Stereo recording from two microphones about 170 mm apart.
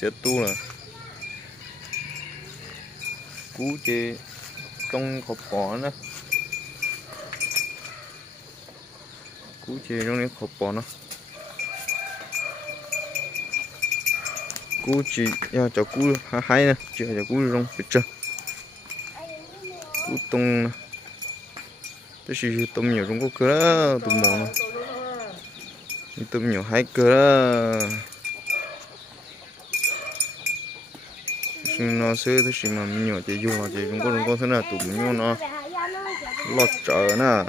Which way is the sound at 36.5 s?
Centre (ahead or behind).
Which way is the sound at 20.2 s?
10° right (ahead or behind).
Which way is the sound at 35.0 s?
10° right (ahead or behind).